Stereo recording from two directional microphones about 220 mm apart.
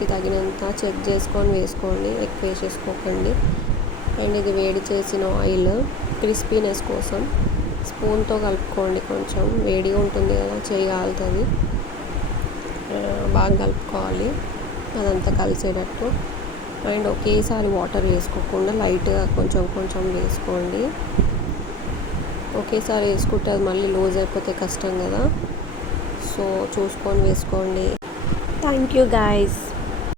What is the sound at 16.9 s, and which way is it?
Speech, 20° left (ahead or behind).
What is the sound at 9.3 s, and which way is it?
Speech, 20° left (ahead or behind).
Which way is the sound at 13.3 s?
25° left (ahead or behind).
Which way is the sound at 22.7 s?
20° left (ahead or behind).